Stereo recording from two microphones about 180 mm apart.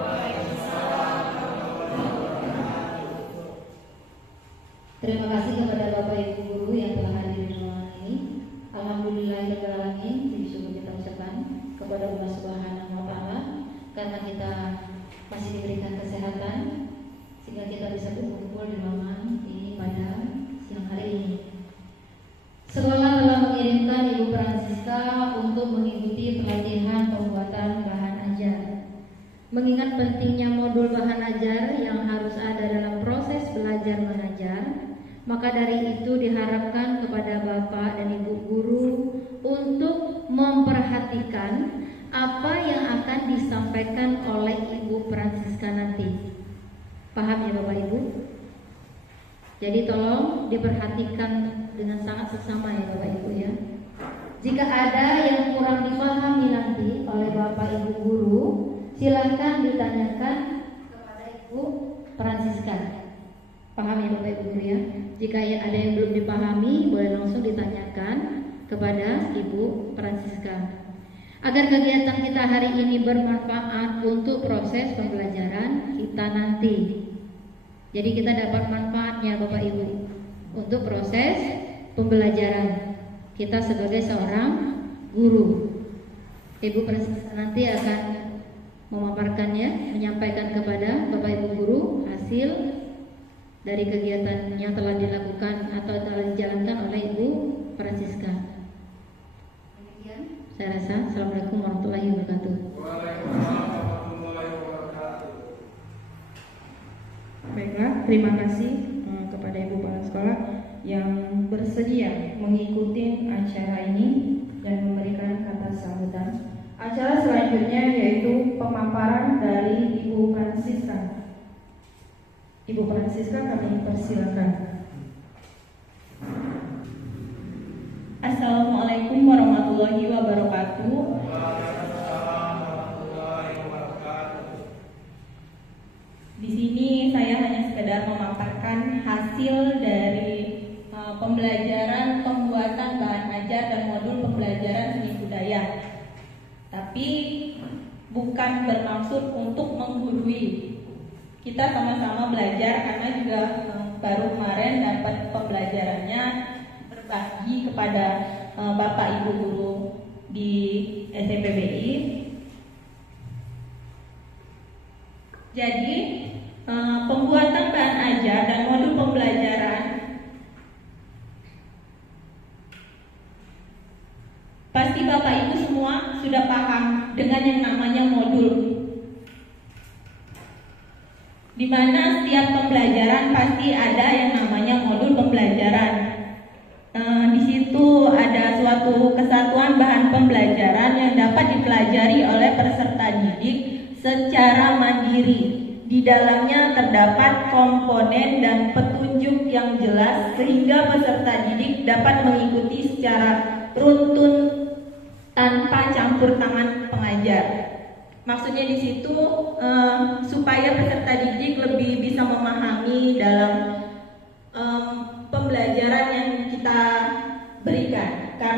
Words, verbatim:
Terima kasih kepada Bapak Ibu Guru yang telah hadir di ruangan ini. Alhamdulillahirrahmanirrahim, syukur kita ucapkan kepada Allah Subhanahu wa Ta'ala karena kita masih diberikan kesehatan sehingga kita bisa berkumpul di ruangan ini pada siang hari ini. Sekolah telah mengirimkan Ibu Francisca untuk mengikuti pelatihan pembuatan bahan ajar. Mengingat pentingnya modul bahan ajar yang harus ada dalam proses belajar mengajar, maka dari itu diharapkan kepada Bapak dan Ibu Guru untuk memperhatikan apa yang akan disampaikan oleh Ibu Francisca nanti. Paham ya Bapak Ibu? Jadi tolong diperhatikan dengan sangat seksama ya Bapak Ibu ya. Jika ada yang kurang dipahami nanti oleh Bapak Ibu Guru, silakan ditanyakan kepada Ibu Francisca. Paham ya Bapak Ibu Guru ya? Jika ada yang belum dipahami, boleh langsung ditanyakan kepada Ibu Francisca. Agar kegiatan kita hari ini bermanfaat untuk proses pembelajaran kita nanti. Jadi kita dapat manfaatnya Bapak Ibu untuk proses pembelajaran kita sebagai seorang guru. Ibu Francisca nanti akan memaparkannya, menyampaikan kepada Bapak Ibu Guru hasil dari kegiatan yang telah dilakukan atau telah dijalankan oleh Ibu Francisca. Demikian saya rasa. Assalamualaikum warahmatullahi wabarakatuh. Waalaikumsalam warahmatullahi wabarakatuh. Baiklah, terima kasih um, kepada Ibu Kepala Sekolah yang bersedia mengikuti acara ini dan memberikan kata sambutan. Acara selanjutnya yaitu pemaparan dari Ibu Francisca. Ibu Francisca kami persilakan. Assalamualaikum warahmatullahi wabarakatuh. Waalaikumsalam warahmatullahi wabarakatuh. Di sini saya hanya sekedar memaparkan hasil dari uh, pembelajaran pembuatan bahan ajar dan modul pembelajaran seni budaya. Tapi bukan bermaksud untuk menggurui. Kita sama-sama belajar karena juga um, baru kemarin dapat pembelajarannya berbagi kepada um, Bapak Ibu Guru di S M P B I. Jadi um, pembuatan bahan ajar dan modul pembelajaran pasti Bapak Ibu semua sudah paham dengan yang namanya modul, di mana setiap pembelajaran pasti ada yang namanya modul pembelajaran. E, di situ ada suatu kesatuan bahan pembelajaran yang dapat dipelajari oleh peserta didik secara mandiri. Di dalamnya terdapat komponen dan petunjuk yang jelas sehingga peserta didik dapat mengikuti secara runtun tanpa campur tangan pengajar. Maksudnya di situ uh, supaya peserta didik lebih bisa memahami dalam um, pembelajaran yang kita berikan. Karena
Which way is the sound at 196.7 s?
45° right (ahead or behind).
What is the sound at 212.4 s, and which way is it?
Speech, 80° right.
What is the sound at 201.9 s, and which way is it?
A woman's voice, 45° right (ahead or behind).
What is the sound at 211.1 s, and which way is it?
A woman's voice, 65° right (ahead or behind).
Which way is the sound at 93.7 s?
75° right (ahead or behind).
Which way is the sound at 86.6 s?
65° right (ahead or behind).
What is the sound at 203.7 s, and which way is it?
A woman's voice, 45° right (ahead or behind).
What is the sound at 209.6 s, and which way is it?
A woman's voice, 60° right (ahead or behind).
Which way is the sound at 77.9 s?
60° right (ahead or behind).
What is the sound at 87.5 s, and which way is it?
A woman's voice, 65° right (ahead or behind).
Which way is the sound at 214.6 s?
90° right.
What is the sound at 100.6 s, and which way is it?
A woman's voice, 75° right (ahead or behind).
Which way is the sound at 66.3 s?
80° right.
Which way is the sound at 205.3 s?
45° right (ahead or behind).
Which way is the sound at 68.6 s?
85° right.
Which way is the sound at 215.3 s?
90° right.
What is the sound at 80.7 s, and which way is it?
A woman's voice, 65° right (ahead or behind).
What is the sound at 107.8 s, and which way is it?
A woman's voice, 90° right.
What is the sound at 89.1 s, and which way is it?
A woman's voice, 75° right (ahead or behind).